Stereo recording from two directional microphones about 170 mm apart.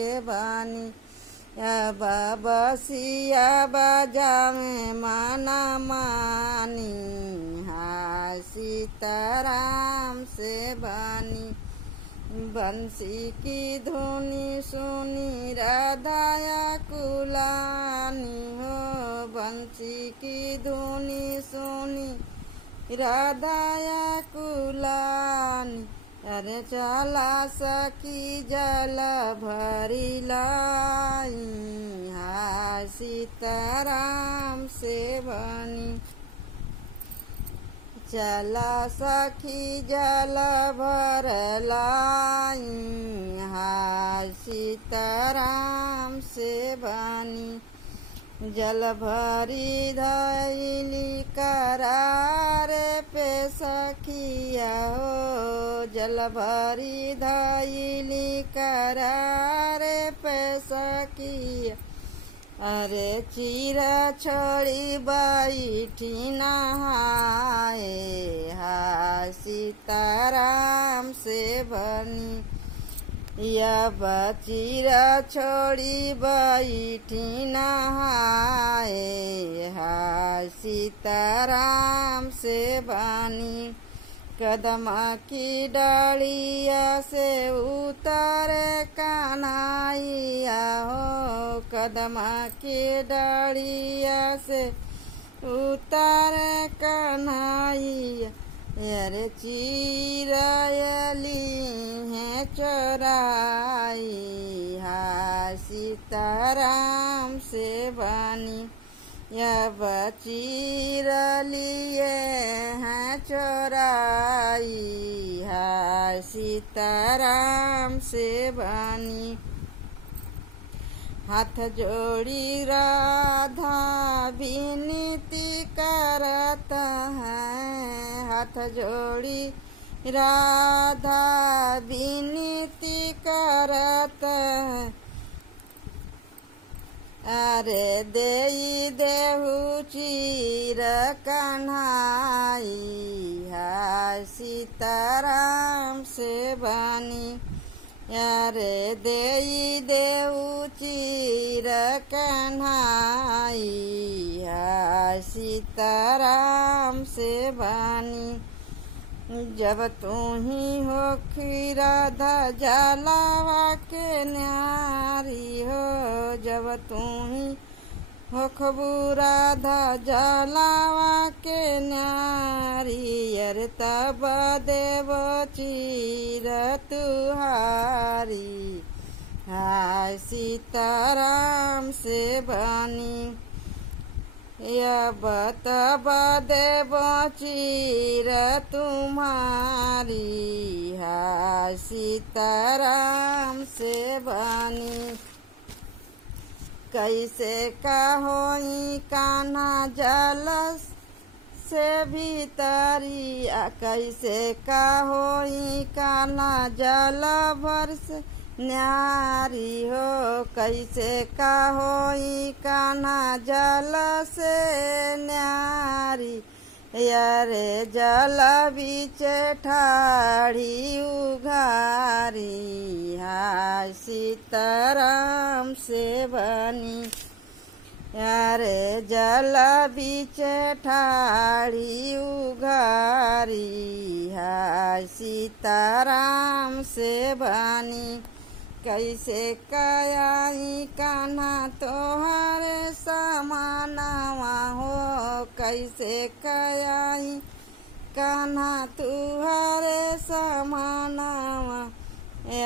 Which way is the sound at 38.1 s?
25° right (ahead or behind).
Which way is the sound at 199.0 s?
25° right (ahead or behind).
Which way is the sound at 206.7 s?
25° right (ahead or behind).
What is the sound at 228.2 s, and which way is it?
Music, 25° right (ahead or behind).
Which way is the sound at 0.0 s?
25° right (ahead or behind).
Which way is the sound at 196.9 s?
20° right (ahead or behind).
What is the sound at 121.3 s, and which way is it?
Music, 30° right (ahead or behind).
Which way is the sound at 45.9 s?
25° right (ahead or behind).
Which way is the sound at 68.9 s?
20° right (ahead or behind).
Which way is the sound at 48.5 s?
25° right (ahead or behind).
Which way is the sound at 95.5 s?
35° right (ahead or behind).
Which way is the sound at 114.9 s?
25° right (ahead or behind).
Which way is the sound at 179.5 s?
25° right (ahead or behind).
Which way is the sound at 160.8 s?
30° right (ahead or behind).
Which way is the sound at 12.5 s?
30° right (ahead or behind).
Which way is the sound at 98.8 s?
20° right (ahead or behind).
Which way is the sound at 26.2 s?
30° right (ahead or behind).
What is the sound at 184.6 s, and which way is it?
Mantra, 30° right (ahead or behind).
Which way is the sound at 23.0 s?
30° right (ahead or behind).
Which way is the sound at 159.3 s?
30° right (ahead or behind).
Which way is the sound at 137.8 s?
25° right (ahead or behind).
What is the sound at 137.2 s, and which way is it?
Music, 25° right (ahead or behind).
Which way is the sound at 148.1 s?
30° right (ahead or behind).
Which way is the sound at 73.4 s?
25° right (ahead or behind).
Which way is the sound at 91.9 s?
30° right (ahead or behind).